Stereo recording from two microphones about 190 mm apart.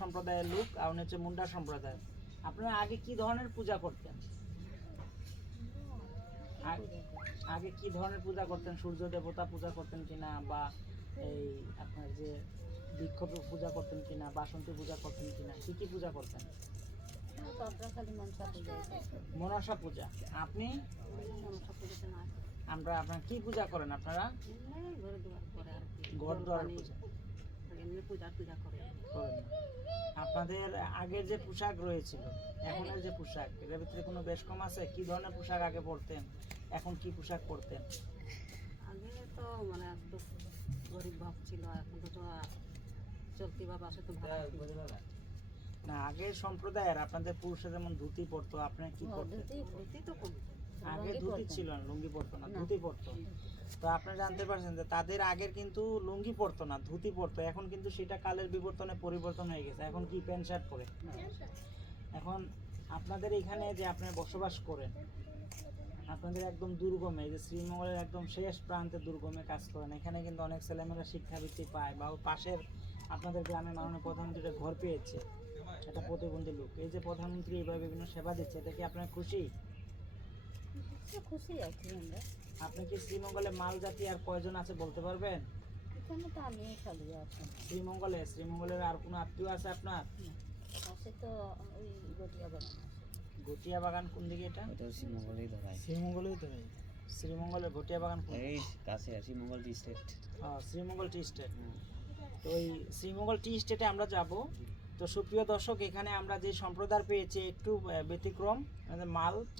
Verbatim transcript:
সম্প্রদায়ের লোক আর উনি হচ্ছে মুন্ডা সম্প্রদায়। আপনারা আগে কি ধরনের পূজা করতেন? আগে কি ধরনের পূজা করতেন? সূর্য দেবতা পূজা করতেন কিনা, বা এই আপনার যে বৃক্ষ পূজা করতেন কিনা, বাসন্তী পূজা করতেন কিনা, কি কি পূজা করতেন? মনসা পূজা। আপনি? আমরা আপনারা কি পূজা করেন? আপনারা ঘর দুয়ার পূজা পূজা করেন। আপনাদের আগের যে পোশাক রয়েছিল, এখনের যে পোশাক, এর ভিতরে কোনো বেশ কম আছে? কি ধরনের পোশাক আগে পরতেন, এখন কি পোশাক পরতেন? আগে তো মানে একটু গরিব ভাব ছিল, এখন তো চলতি ভাব আছে তো ভালো না। আগের সম্প্রদায়ের আপনাদের পুরুষরা যেমন ধুতি পরতো, আপনারা কি পরতেন? ধুতি তো আগে ধুতি ছিল না, লুঙ্গি পরতো না, ধুতি পরতো। তো আপনারা জানতে পারছেন যে তাদের আগের কিন্তু লুঙ্গি পরতো না, ধুতি পরতো। এখন কিন্তু সেটা কালের বিবর্তনে পরিবর্তন হয়ে গেছে, এখন কি প্যান্ট শার্ট পরে। এখন আপনাদের এখানে যে আপনারা বসবাস করেন, আপনাদের একদম দুর্গমে, যে শ্রীমঙ্গলের একদম শেষ প্রান্তে দুর্গমে কাজ করেন, এখানে কিন্তু অনেক ছেলেমেয়েরা শিক্ষাবৃত্তি পায়, বা পাশের আপনাদের গ্রামে মাননীয় প্রধানমন্ত্রীর ঘর পেয়েছে, এটা প্রতিবন্ধী লোক। এই যে প্রধানমন্ত্রী এইভাবে বিভিন্ন সেবা দিচ্ছে, এটা কি আপনার খুশি? খুশি আছি আমরা। আপনি কি শ্রীমঙ্গলে মাল জাতি আর কয়জন আছে বলতে পারবেন? এখানে তো আমি খালি আছি শ্রীমঙ্গলে। শ্রীমঙ্গলের আর কোনো আত্মীয় আছে আপনার? আছে তো, ওই গটিয়া বাগান। গটিয়া বাগান কোন দিকে? এটা এটা শ্রীমঙ্গলেই ধরায়। শ্রীমঙ্গলেই ধরায়। শ্রীমঙ্গলের গটিয়া বাগান কোন? এই কাছে শ্রীমঙ্গল টি স্টেট। হ্যাঁ, শ্রীমঙ্গল টি স্টেট। তো ওই শ্রীমঙ্গল টি স্টেটে আমরা যাব। তো সুপ্রিয় দর্শক, এখানে আমরা যে সম্প্রদায় পেয়েছি একটু ব্যতিক্রম, আমাদের মাল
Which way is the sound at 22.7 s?
20° left (ahead or behind).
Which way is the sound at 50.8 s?
25° left (ahead or behind).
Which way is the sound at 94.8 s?
40° right (ahead or behind).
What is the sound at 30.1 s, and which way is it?
A man's voice, 25° left (ahead or behind).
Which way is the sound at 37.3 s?
25° left (ahead or behind).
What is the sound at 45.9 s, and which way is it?
Speech, 20° left (ahead or behind).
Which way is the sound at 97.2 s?
25° left (ahead or behind).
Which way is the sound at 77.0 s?
25° left (ahead or behind).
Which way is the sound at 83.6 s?
25° left (ahead or behind).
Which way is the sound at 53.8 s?
20° left (ahead or behind).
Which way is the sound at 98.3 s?
40° right (ahead or behind).